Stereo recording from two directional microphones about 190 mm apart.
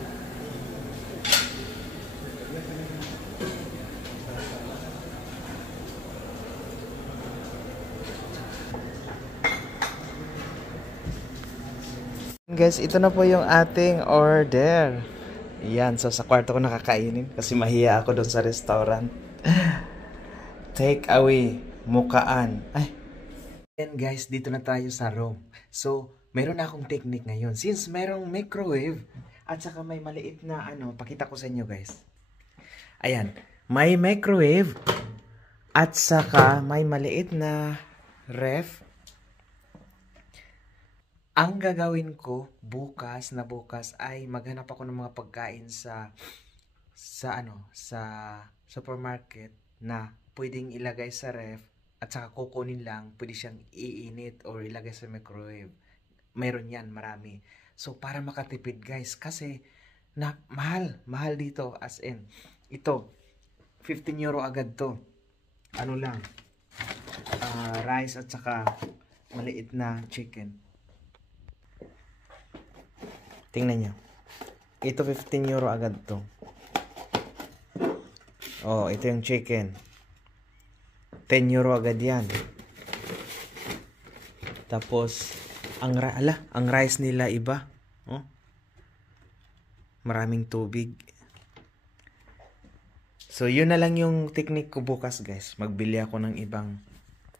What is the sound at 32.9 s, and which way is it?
A woman's voice, 5° right (ahead or behind).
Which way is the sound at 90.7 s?
5° right (ahead or behind).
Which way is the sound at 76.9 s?
20° right (ahead or behind).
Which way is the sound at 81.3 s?
15° right (ahead or behind).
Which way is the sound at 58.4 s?
Centre (ahead or behind).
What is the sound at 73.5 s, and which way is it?
Speech, 15° right (ahead or behind).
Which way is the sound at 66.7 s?
20° right (ahead or behind).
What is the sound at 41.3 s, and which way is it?
Speech, centre (ahead or behind).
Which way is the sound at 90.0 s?
Centre (ahead or behind).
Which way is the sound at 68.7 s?
20° right (ahead or behind).